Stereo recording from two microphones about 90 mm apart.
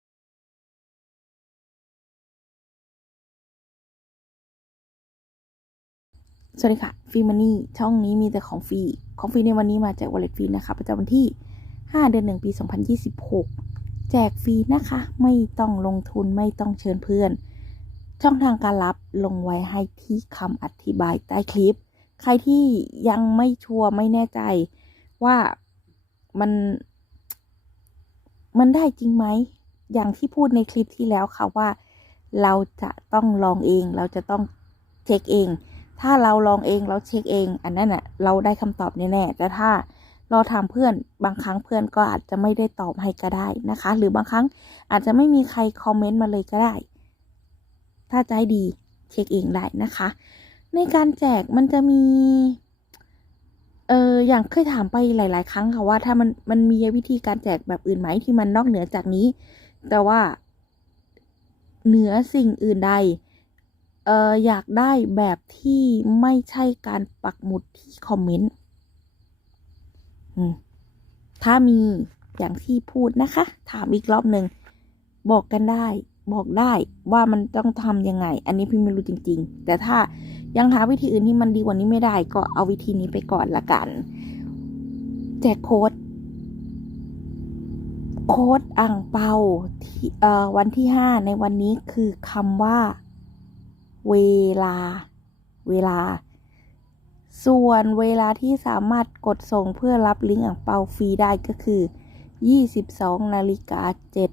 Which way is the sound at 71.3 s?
55° left (ahead or behind).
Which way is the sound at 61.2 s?
45° left (ahead or behind).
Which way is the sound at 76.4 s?
60° left (ahead or behind).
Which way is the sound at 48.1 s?
45° left (ahead or behind).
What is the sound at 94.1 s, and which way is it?
A woman's voice, 45° left (ahead or behind).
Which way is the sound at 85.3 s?
50° left (ahead or behind).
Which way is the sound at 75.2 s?
60° left (ahead or behind).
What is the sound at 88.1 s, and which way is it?
A woman's voice, 40° left (ahead or behind).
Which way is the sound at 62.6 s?
45° left (ahead or behind).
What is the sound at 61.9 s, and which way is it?
Speech, 45° left (ahead or behind).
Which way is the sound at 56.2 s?
40° left (ahead or behind).